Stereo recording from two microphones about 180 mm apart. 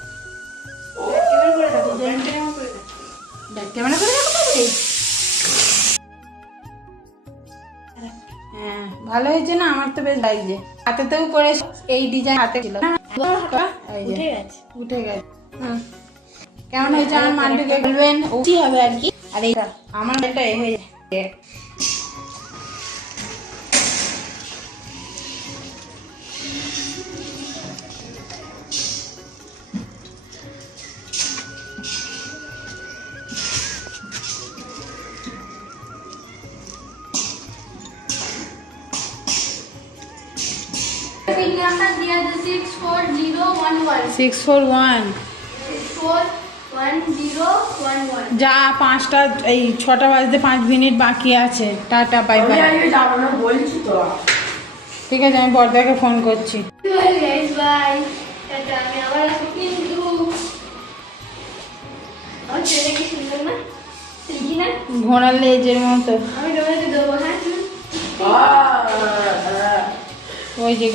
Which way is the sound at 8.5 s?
15° right (ahead or behind).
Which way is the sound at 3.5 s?
Centre (ahead or behind).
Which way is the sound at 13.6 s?
20° right (ahead or behind).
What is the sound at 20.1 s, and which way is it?
A woman's voice, centre (ahead or behind).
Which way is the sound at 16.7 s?
15° right (ahead or behind).